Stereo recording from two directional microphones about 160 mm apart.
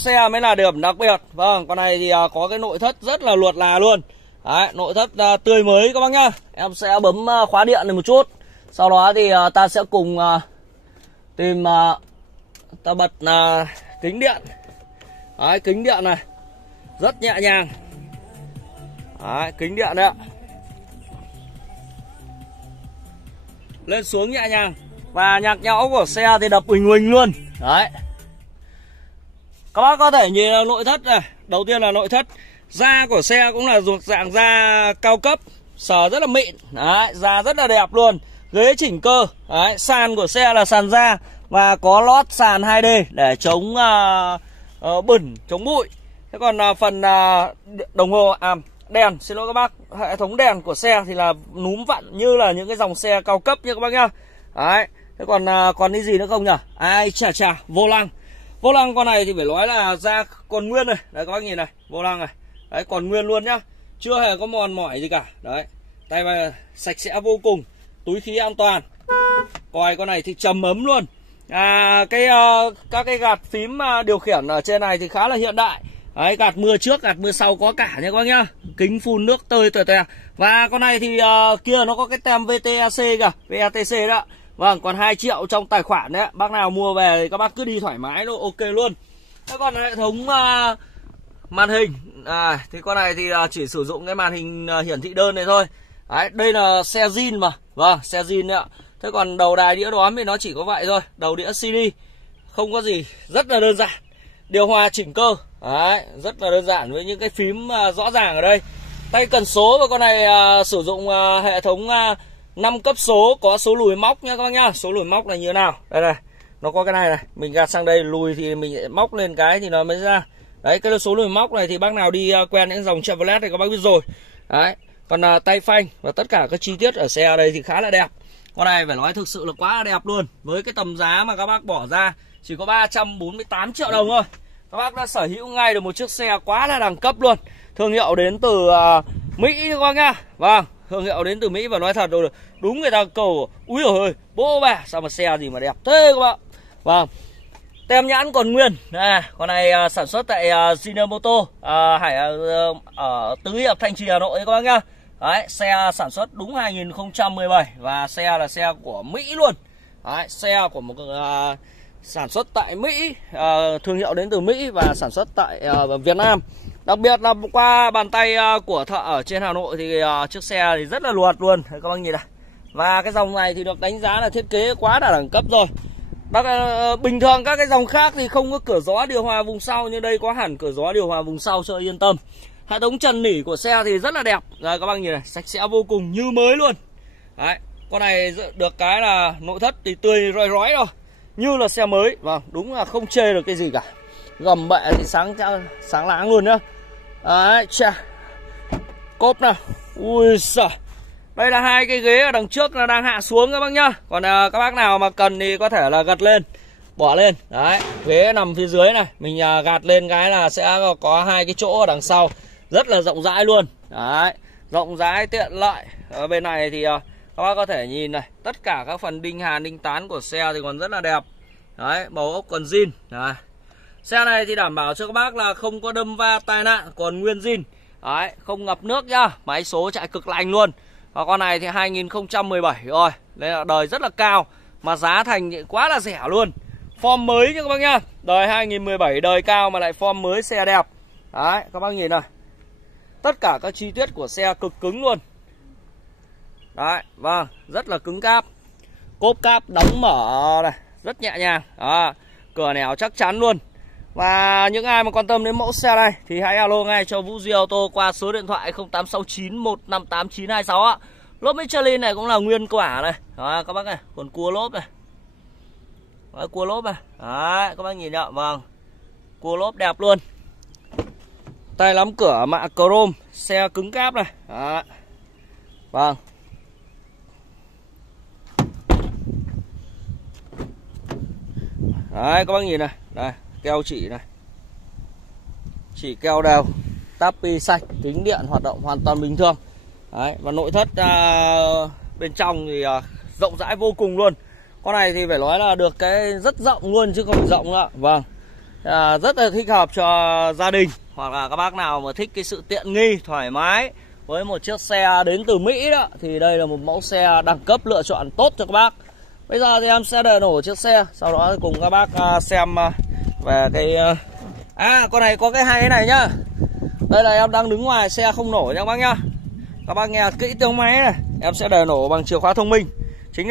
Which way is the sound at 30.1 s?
35° right (ahead or behind).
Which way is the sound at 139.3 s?
15° right (ahead or behind).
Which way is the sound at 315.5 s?
25° right (ahead or behind).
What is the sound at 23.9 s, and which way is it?
Speech, 90° left.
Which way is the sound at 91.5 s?
10° left (ahead or behind).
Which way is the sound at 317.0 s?
30° right (ahead or behind).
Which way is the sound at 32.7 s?
60° right (ahead or behind).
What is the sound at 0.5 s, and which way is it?
Speech, 5° right (ahead or behind).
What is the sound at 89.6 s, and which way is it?
Speech, 50° left (ahead or behind).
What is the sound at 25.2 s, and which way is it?
Speech, 10° left (ahead or behind).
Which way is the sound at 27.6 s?
30° left (ahead or behind).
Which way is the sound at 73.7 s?
10° left (ahead or behind).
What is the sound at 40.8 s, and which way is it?
Speech, 15° left (ahead or behind).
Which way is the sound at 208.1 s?
35° right (ahead or behind).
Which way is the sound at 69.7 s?
45° left (ahead or behind).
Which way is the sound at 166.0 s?
25° left (ahead or behind).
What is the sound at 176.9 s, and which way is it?
Speech, 5° right (ahead or behind).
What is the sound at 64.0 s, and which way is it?
A man's voice, 35° left (ahead or behind).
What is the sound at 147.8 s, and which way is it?
A man's voice, 15° left (ahead or behind).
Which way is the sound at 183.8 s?
10° left (ahead or behind).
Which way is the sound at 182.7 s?
45° left (ahead or behind).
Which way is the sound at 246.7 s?
15° left (ahead or behind).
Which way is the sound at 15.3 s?
80° left.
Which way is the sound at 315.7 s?
15° right (ahead or behind).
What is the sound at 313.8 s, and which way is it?
Speech, 35° left (ahead or behind).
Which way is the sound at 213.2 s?
35° right (ahead or behind).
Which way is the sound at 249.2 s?
45° left (ahead or behind).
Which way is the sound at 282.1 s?
10° right (ahead or behind).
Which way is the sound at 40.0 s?
5° right (ahead or behind).